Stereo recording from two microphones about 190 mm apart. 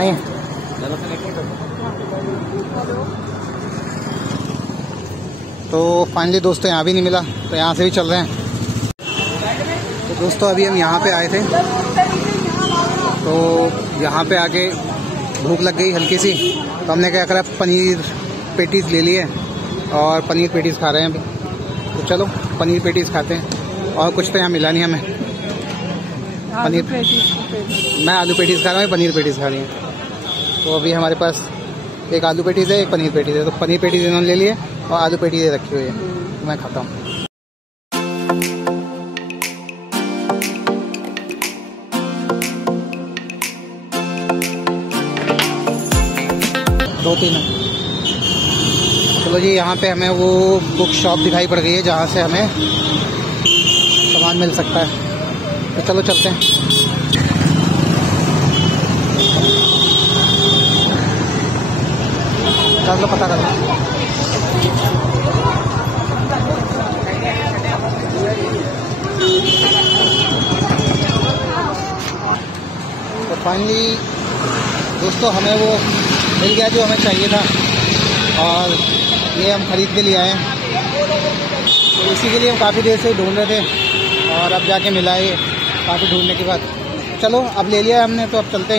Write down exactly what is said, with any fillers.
तो फाइनली दोस्तों यहाँ भी नहीं मिला, तो यहाँ से भी चल रहे हैं। तो दोस्तों अभी हम यहाँ पे आए थे, तो यहाँ पे आके भूख लग गई हल्की सी, तो हमने क्या करा पनीर पेटीज ले लिए और पनीर पेटीज खा रहे हैं अभी। तो चलो पनीर पेटीज खाते हैं, और कुछ तो यहाँ मिला नहीं हमें। पनीर पेटीज, मैं आलू पेटीज खा रहा हूँ, पनीर पेटीज खा रही हूँ। तो अभी हमारे पास एक आलू पेटीज है, एक पनीर पेटीज है। तो पनीर पेटीज इन्होंने ले लिए और आलू पेटीज रखी हुई है, तो मैं खाता हूँ। दो तीन है। चलो जी, यहाँ पे हमें वो बुक शॉप दिखाई पड़ गई है जहाँ से हमें सामान मिल सकता है, तो चलो चलते हैं। चलो पता कर लो। तो फाइनली दोस्तों हमें वो मिल गया जो हमें चाहिए था, और ये हम खरीद के लिए आए हैं। तो इसी के लिए हम काफ़ी देर से ढूंढ रहे थे, और अब जाके मिला है काफ़ी ढूंढने के बाद। चलो अब ले लिया हमने, तो अब चलते हैं।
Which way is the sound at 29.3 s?
15° right (ahead or behind).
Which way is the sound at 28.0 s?
10° right (ahead or behind).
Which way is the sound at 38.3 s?
Centre (ahead or behind).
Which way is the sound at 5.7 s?
5° right (ahead or behind).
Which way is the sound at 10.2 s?
15° right (ahead or behind).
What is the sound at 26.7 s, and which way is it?
Speech, centre (ahead or behind).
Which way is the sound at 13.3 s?
10° right (ahead or behind).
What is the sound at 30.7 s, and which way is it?
Speech, 5° right (ahead or behind).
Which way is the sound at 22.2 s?
10° right (ahead or behind).